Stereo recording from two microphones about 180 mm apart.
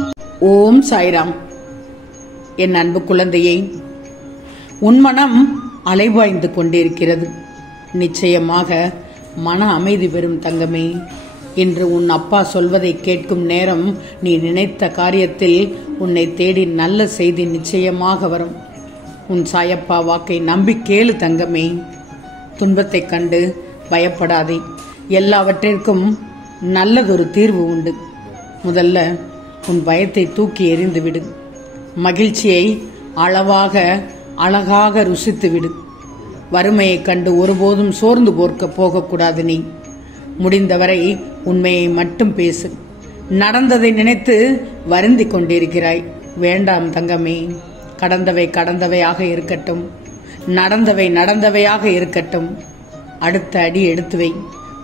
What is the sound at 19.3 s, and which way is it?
A woman's voice, 30° left (ahead or behind).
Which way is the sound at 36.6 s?
35° left (ahead or behind).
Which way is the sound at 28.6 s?
35° left (ahead or behind).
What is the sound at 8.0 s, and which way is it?
A man's voice, 30° left (ahead or behind).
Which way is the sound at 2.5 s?
35° left (ahead or behind).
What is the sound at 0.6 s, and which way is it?
Speech, 25° left (ahead or behind).